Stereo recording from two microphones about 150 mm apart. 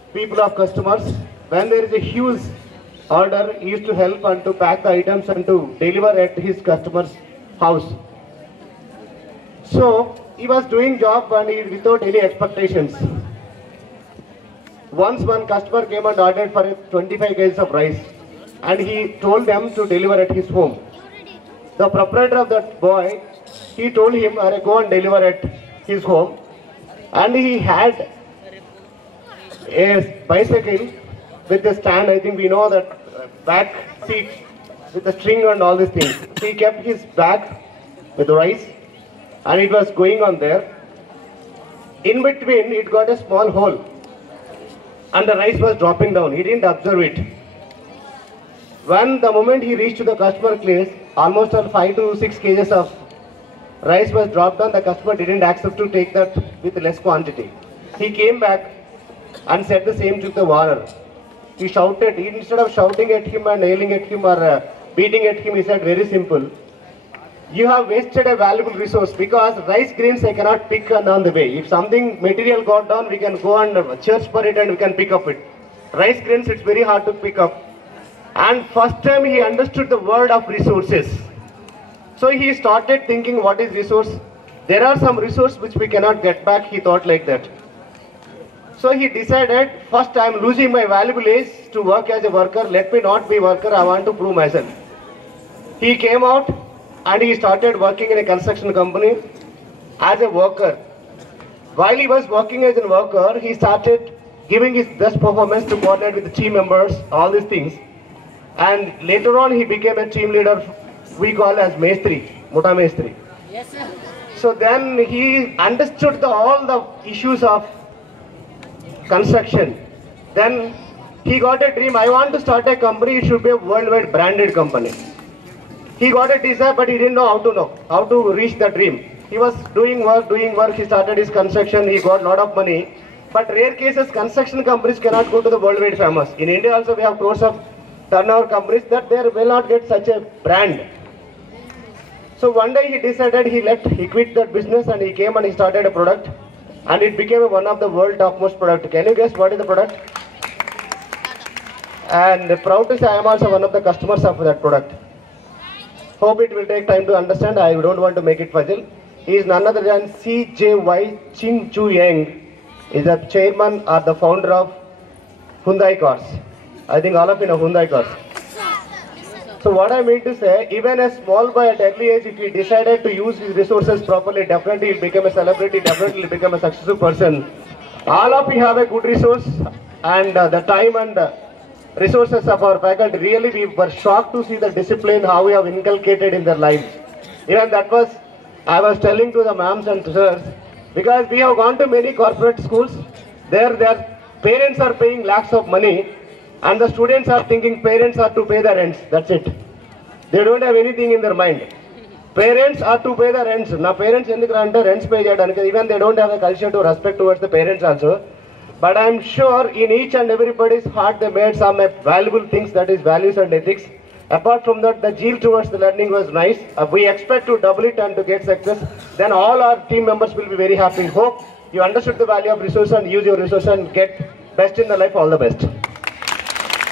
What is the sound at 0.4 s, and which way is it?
A man's voice, 40° right (ahead or behind).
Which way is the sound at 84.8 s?
30° right (ahead or behind).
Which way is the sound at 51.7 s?
30° right (ahead or behind).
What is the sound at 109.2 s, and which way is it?
A man's voice, 30° right (ahead or behind).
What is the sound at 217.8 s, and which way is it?
Speech, 25° right (ahead or behind).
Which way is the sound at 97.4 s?
30° right (ahead or behind).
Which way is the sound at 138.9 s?
25° right (ahead or behind).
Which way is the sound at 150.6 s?
30° left (ahead or behind).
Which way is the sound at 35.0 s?
40° right (ahead or behind).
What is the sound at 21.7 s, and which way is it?
A man's voice, 35° right (ahead or behind).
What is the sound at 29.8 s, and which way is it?
A man's voice, 35° right (ahead or behind).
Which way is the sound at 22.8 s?
30° right (ahead or behind).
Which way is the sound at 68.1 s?
35° right (ahead or behind).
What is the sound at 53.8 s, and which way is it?
A man's voice, 30° right (ahead or behind).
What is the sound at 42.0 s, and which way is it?
A man's voice, 35° right (ahead or behind).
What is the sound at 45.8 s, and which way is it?
A man's voice, 35° right (ahead or behind).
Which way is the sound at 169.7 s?
25° right (ahead or behind).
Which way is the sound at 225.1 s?
20° right (ahead or behind).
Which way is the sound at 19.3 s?
30° right (ahead or behind).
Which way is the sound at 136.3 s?
45° right (ahead or behind).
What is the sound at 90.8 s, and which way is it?
Speech, 30° right (ahead or behind).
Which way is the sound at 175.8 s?
30° right (ahead or behind).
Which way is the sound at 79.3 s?
20° right (ahead or behind).